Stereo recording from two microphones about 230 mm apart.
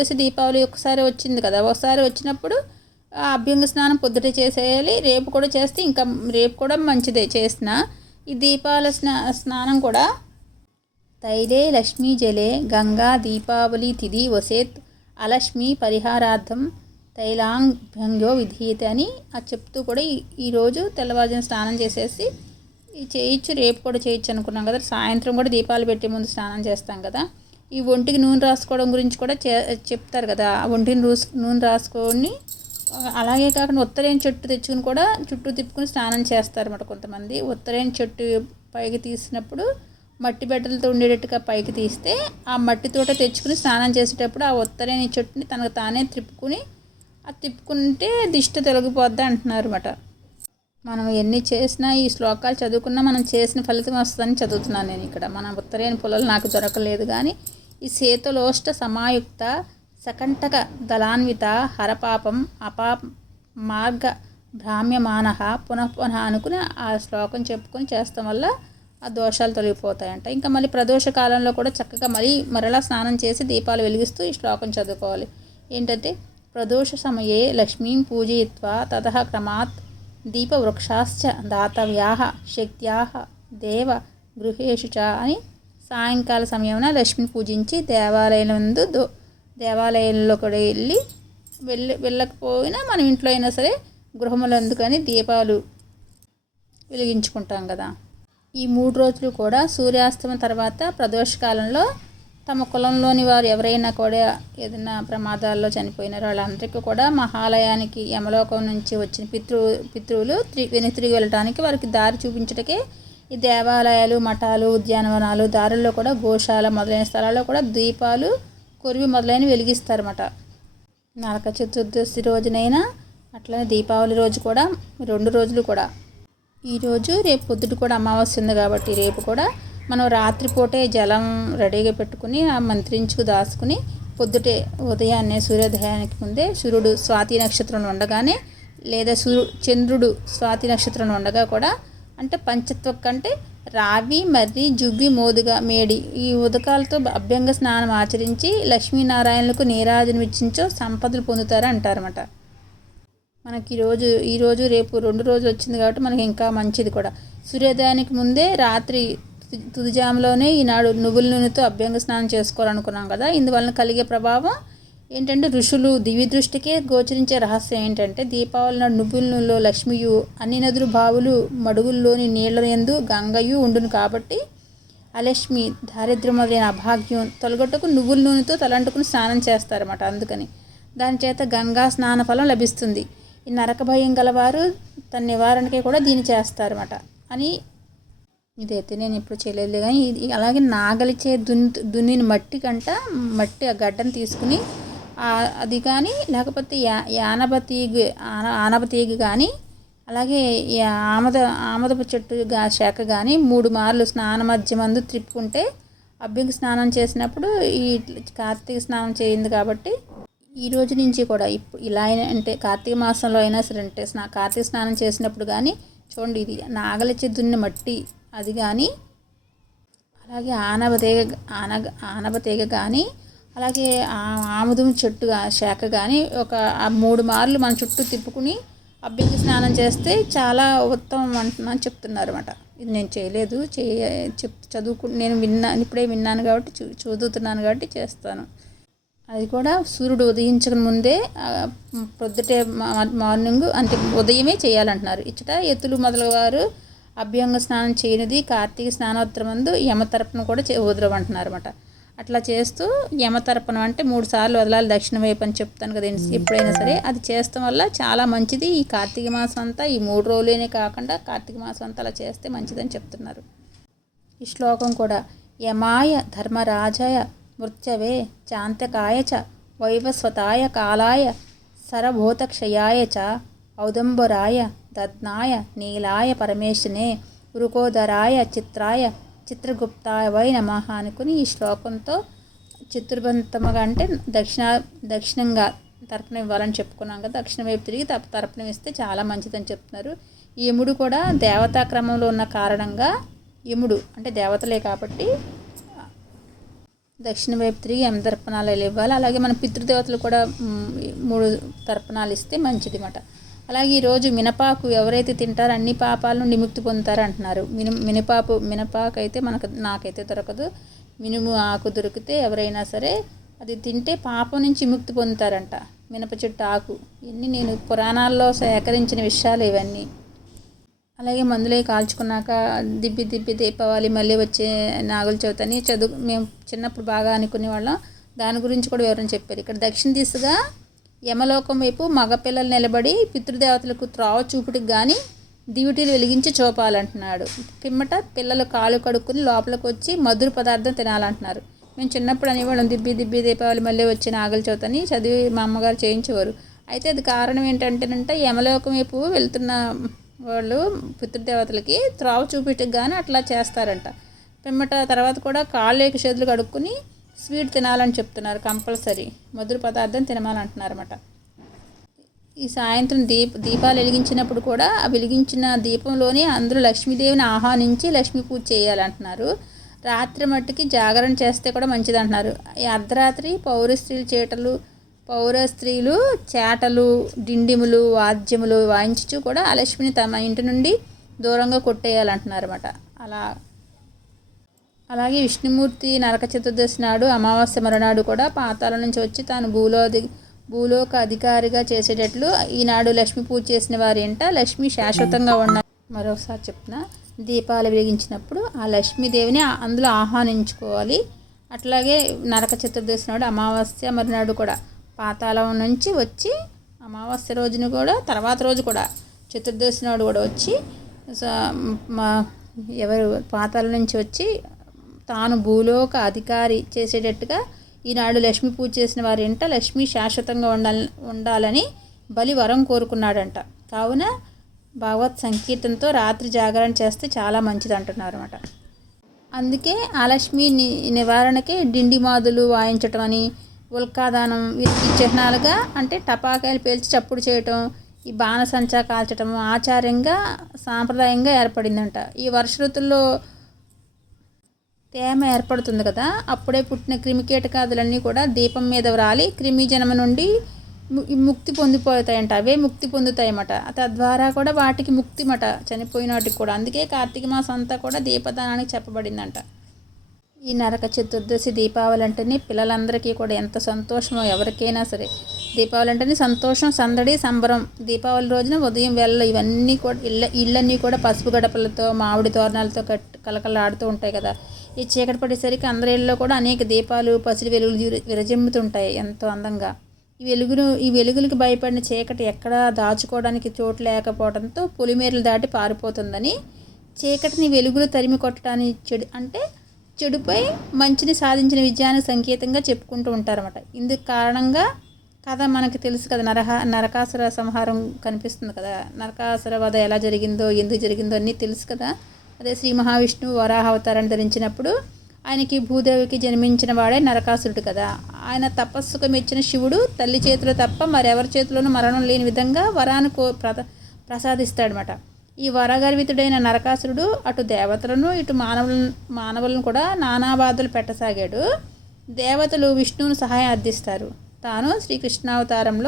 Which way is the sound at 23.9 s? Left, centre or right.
Right.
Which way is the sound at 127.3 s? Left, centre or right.
Centre.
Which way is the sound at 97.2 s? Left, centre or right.
Centre.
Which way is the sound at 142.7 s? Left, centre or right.
Centre.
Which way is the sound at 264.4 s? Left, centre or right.
Centre.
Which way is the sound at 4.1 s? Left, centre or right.
Right.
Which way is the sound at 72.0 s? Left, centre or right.
Centre.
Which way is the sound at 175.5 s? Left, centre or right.
Centre.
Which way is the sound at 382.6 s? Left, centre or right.
Centre.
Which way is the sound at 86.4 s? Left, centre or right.
Centre.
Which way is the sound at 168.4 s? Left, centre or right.
Centre.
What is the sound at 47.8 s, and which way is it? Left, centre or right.
A woman's voice, centre.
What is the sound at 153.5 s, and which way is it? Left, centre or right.
A woman's voice, centre.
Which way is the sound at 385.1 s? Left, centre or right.
Centre.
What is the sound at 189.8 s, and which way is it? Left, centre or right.
Speech, centre.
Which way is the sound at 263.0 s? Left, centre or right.
Centre.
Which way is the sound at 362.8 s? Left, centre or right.
Centre.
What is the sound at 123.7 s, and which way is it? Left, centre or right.
A woman's voice, centre.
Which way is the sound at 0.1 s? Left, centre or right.
Centre.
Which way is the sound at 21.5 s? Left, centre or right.
Centre.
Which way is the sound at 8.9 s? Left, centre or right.
Centre.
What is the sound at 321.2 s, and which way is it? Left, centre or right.
A woman's voice, centre.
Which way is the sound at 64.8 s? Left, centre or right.
Centre.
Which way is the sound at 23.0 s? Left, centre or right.
Right.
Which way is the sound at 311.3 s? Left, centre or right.
Centre.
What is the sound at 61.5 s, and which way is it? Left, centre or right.
A woman's voice, centre.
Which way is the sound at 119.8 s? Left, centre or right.
Centre.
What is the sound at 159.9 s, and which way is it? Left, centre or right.
A woman's voice, centre.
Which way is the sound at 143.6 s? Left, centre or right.
Centre.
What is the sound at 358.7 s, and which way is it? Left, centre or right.
A woman's voice, centre.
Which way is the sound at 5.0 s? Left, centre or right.
Centre.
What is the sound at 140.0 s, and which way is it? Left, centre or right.
A woman's voice, right.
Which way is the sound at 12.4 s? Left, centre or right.
Centre.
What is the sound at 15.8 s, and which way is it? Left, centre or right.
A woman's voice, centre.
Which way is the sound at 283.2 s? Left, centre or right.
Centre.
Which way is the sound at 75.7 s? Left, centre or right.
Right.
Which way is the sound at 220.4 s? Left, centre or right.
Centre.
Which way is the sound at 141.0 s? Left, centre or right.
Centre.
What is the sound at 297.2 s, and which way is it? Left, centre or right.
A woman's voice, centre.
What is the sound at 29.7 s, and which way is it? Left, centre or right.
A woman's voice, centre.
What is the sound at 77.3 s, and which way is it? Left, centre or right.
A woman's voice, centre.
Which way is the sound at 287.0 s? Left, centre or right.
Centre.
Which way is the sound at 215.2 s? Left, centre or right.
Centre.